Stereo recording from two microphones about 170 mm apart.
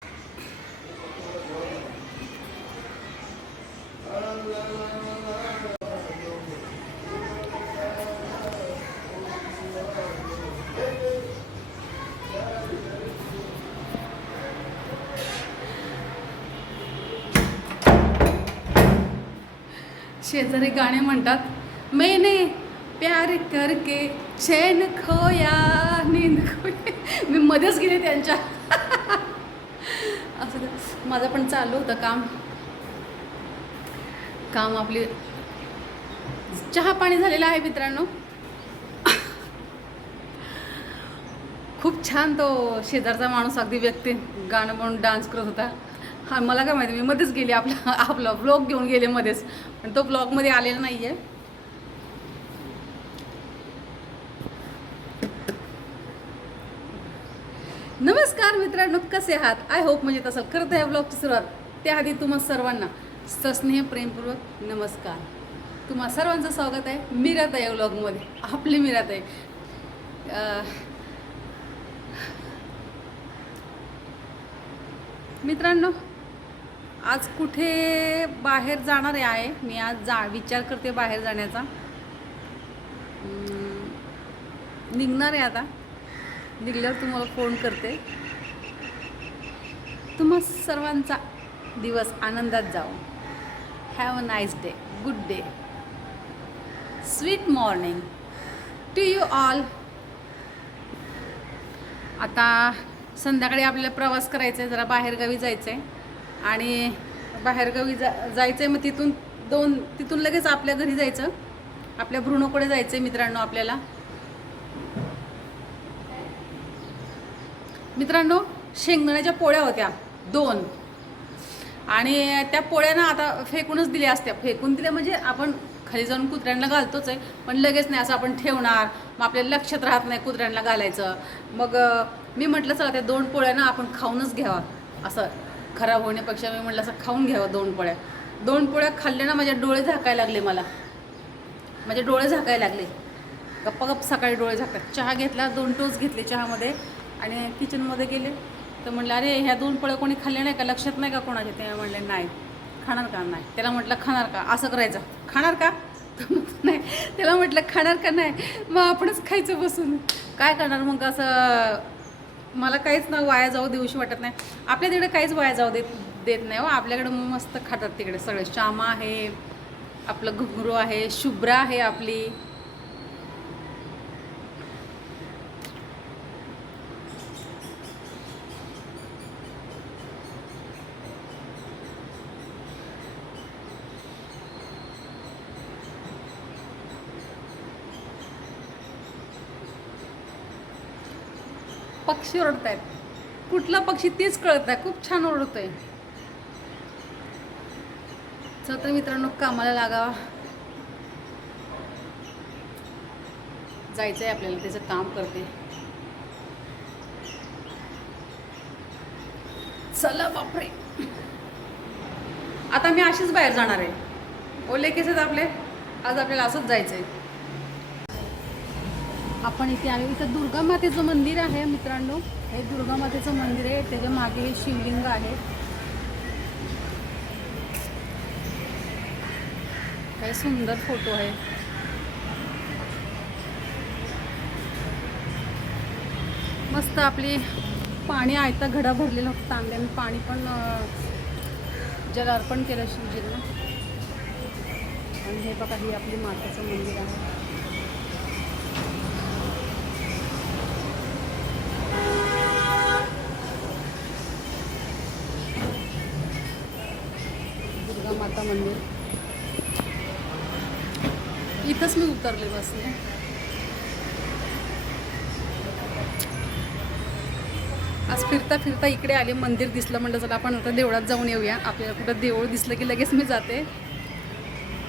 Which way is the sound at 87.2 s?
15° left (ahead or behind).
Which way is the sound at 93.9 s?
10° left (ahead or behind).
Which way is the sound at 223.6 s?
15° left (ahead or behind).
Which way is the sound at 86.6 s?
20° left (ahead or behind).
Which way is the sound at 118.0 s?
Centre (ahead or behind).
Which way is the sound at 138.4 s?
5° right (ahead or behind).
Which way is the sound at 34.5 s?
5° left (ahead or behind).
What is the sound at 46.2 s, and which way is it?
A woman's voice, 5° left (ahead or behind).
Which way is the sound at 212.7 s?
5° left (ahead or behind).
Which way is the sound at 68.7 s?
Centre (ahead or behind).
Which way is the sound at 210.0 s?
Centre (ahead or behind).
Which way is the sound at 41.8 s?
Centre (ahead or behind).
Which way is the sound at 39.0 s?
5° right (ahead or behind).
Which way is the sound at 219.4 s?
5° left (ahead or behind).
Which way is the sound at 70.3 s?
Centre (ahead or behind).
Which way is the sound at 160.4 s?
10° left (ahead or behind).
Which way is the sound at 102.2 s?
5° left (ahead or behind).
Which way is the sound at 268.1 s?
Centre (ahead or behind).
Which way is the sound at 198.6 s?
Centre (ahead or behind).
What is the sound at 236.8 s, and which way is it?
A woman's voice, 5° left (ahead or behind).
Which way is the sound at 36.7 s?
Centre (ahead or behind).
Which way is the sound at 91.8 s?
5° left (ahead or behind).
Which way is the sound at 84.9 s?
20° left (ahead or behind).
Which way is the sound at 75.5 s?
5° left (ahead or behind).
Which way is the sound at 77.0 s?
5° left (ahead or behind).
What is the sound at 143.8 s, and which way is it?
A woman's voice, 10° left (ahead or behind).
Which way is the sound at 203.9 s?
Centre (ahead or behind).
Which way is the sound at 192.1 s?
5° left (ahead or behind).